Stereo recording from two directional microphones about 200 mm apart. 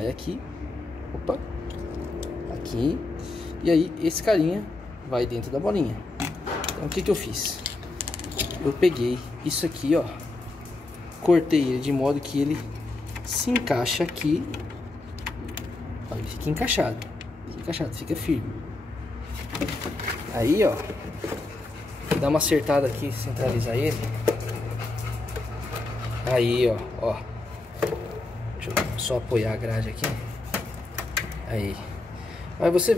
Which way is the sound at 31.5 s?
5° right (ahead or behind).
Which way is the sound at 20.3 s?
15° right (ahead or behind).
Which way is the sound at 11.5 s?
Centre (ahead or behind).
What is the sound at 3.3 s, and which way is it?
Speech, centre (ahead or behind).